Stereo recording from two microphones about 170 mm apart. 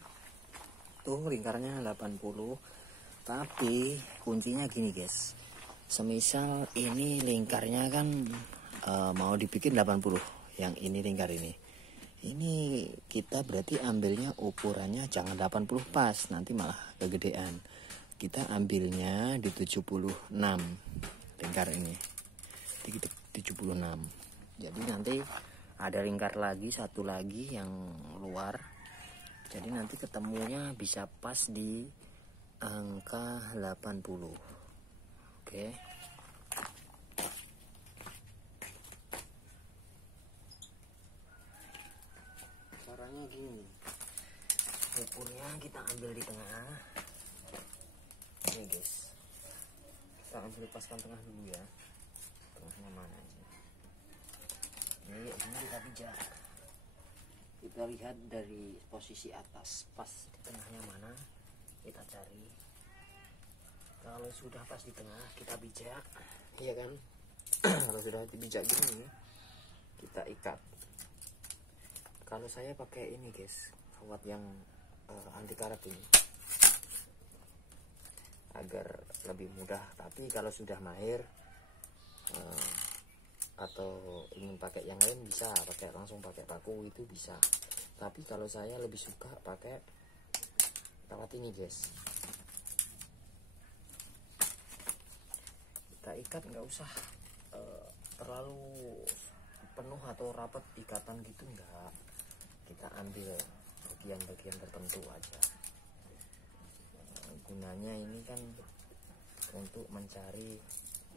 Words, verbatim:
Tuh lingkarnya delapan puluh. Tapi kuncinya gini guys, semisal ini lingkarnya kan e, mau dibikin delapan puluh, yang ini lingkar ini ini kita berarti ambilnya ukurannya jangan delapan puluh pas, nanti malah kegedean. Kita ambilnya di tujuh puluh enam lingkar ini, di tujuh puluh enam. Jadi nanti ada lingkar lagi, satu lagi yang luar, jadi nanti ketemunya bisa pas di angka delapan puluh. Oke. Caranya gini, ukurnya kita ambil di tengah ini guys, kita ambil paskan tengah dulu ya, tengahnya mana aja ini, ini kita pijak, kita lihat dari posisi atas pas di tengahnya mana, kita cari. Kalau sudah pas di tengah kita pijak, iya kan? Kalau sudah dipijak gini kita ikat. Kalau saya pakai ini guys, kawat yang uh, anti karat ini, agar lebih mudah. Tapi kalau sudah mahir uh, atau ingin pakai yang lain bisa pakai langsung pakai paku, itu bisa. Tapi kalau saya lebih suka pakai kawat ini guys. Kita ikat, nggak usah uh, terlalu penuh atau rapat ikatan gitu, enggak. Kita ambil bagian-bagian tertentu aja. Uh, gunanya ini kan untuk mencari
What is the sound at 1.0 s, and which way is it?
Speech, 15° right (ahead or behind).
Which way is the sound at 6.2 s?
50° right (ahead or behind).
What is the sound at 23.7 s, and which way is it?
Speech, 35° right (ahead or behind).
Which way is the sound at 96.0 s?
10° left (ahead or behind).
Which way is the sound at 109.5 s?
15° left (ahead or behind).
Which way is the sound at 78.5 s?
15° left (ahead or behind).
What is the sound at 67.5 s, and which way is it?
Speech, 20° left (ahead or behind).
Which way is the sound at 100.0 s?
10° left (ahead or behind).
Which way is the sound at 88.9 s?
25° left (ahead or behind).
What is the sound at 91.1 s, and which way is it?
Speech, 25° left (ahead or behind).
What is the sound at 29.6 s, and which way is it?
Speech, 15° right (ahead or behind).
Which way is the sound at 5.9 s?
30° right (ahead or behind).